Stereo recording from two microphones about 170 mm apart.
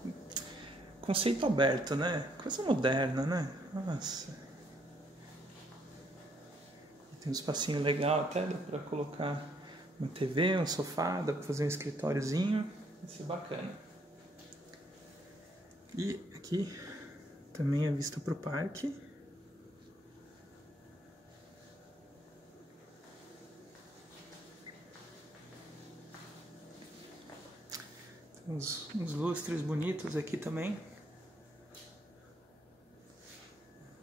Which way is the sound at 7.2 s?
25° right (ahead or behind).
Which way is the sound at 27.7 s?
20° right (ahead or behind).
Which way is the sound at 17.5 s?
25° right (ahead or behind).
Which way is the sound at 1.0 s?
30° right (ahead or behind).